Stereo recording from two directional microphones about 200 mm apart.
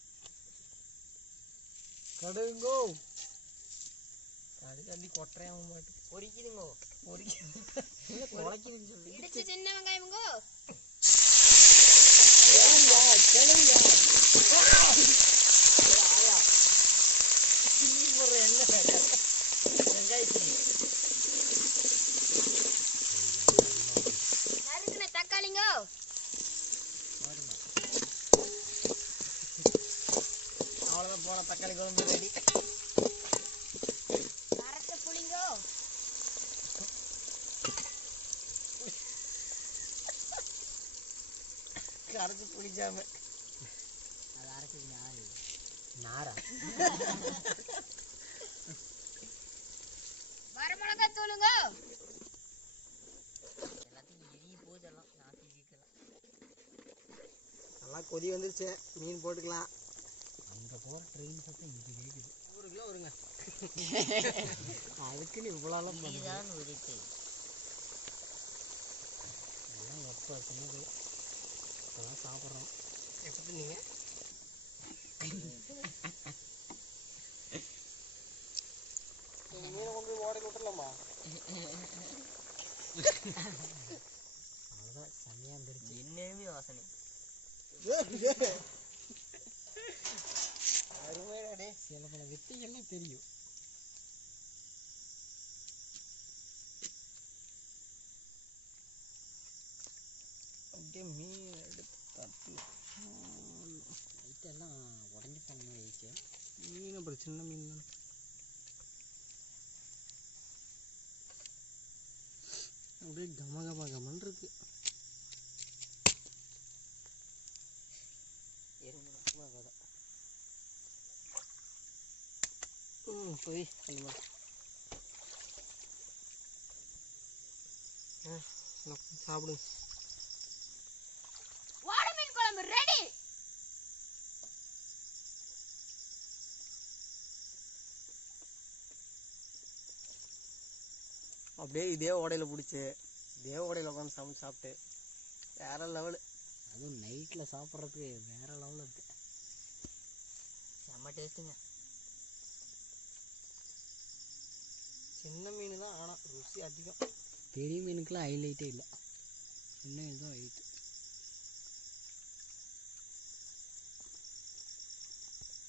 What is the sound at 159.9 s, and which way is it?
Cricket, 40° right (ahead or behind).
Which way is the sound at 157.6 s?
40° right (ahead or behind).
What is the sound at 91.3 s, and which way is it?
Speech, 15° right (ahead or behind).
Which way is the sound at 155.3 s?
35° left (ahead or behind).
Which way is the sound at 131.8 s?
10° left (ahead or behind).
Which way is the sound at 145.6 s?
10° left (ahead or behind).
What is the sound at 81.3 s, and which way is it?
Speech, 20° left (ahead or behind).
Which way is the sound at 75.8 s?
30° right (ahead or behind).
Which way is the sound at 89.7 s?
55° left (ahead or behind).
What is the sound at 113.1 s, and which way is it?
Cricket, 20° right (ahead or behind).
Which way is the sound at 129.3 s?
40° left (ahead or behind).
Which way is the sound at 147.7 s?
Centre (ahead or behind).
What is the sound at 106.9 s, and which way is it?
Speech, 5° right (ahead or behind).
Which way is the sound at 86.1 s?
10° left (ahead or behind).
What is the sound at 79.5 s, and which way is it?
Snake, 20° left (ahead or behind).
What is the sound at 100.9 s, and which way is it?
Cricket, 40° right (ahead or behind).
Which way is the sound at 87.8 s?
35° right (ahead or behind).